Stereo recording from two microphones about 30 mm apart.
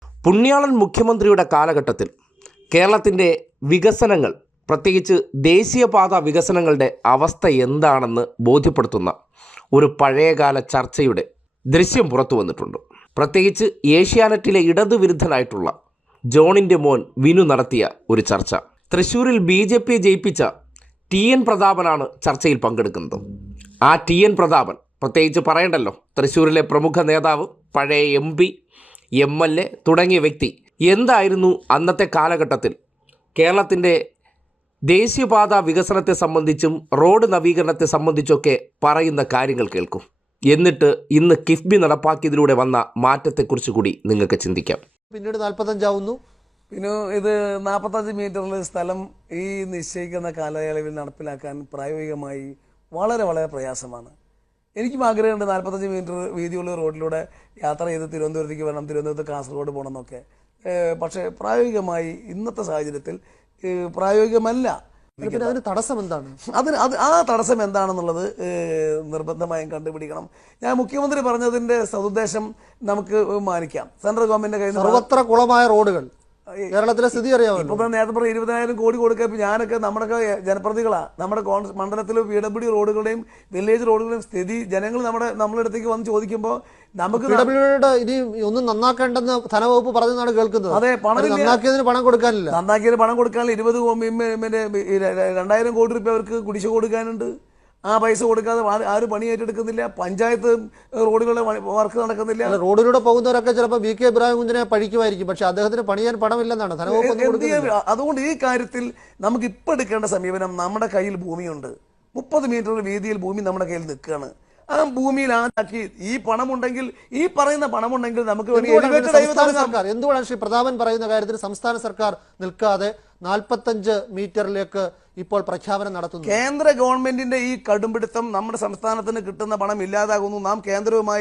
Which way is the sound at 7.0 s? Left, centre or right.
Centre.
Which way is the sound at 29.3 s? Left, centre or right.
Left.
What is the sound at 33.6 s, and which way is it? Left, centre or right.
Speech, left.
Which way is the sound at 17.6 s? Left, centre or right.
Left.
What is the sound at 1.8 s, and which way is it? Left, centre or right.
Speech, left.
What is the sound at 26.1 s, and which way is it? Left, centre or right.
Speech, left.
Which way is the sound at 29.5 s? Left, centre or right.
Left.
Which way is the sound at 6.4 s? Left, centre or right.
Centre.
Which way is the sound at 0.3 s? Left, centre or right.
Left.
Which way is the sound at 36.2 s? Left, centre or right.
Left.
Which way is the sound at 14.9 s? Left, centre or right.
Left.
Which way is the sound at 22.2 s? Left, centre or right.
Left.